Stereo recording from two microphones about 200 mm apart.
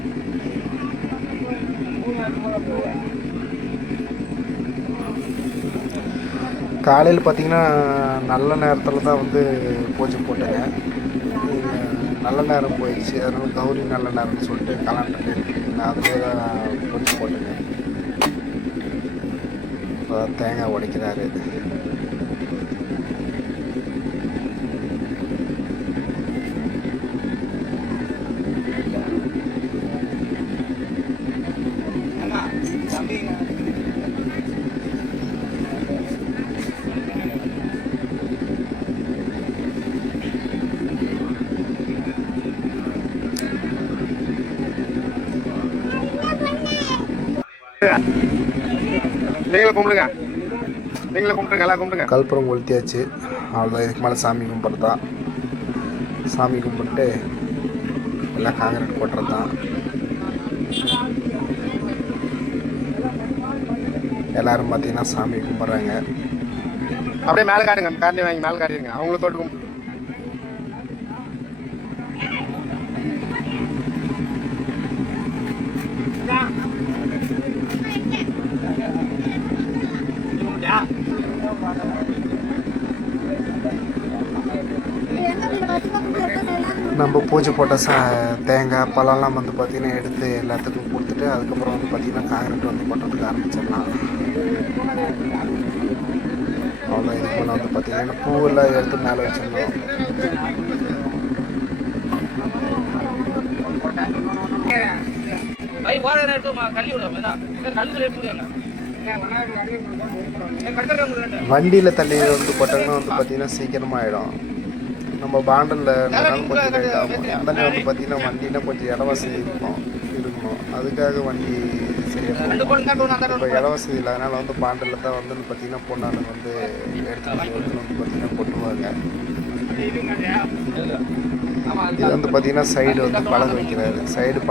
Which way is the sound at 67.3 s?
5° right (ahead or behind).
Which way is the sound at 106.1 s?
35° right (ahead or behind).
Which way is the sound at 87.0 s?
10° left (ahead or behind).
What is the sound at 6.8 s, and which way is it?
Speech, 10° left (ahead or behind).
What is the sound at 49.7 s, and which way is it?
Speech, 5° left (ahead or behind).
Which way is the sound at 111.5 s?
10° left (ahead or behind).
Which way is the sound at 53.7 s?
10° left (ahead or behind).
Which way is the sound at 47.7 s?
5° right (ahead or behind).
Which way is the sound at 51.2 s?
Centre (ahead or behind).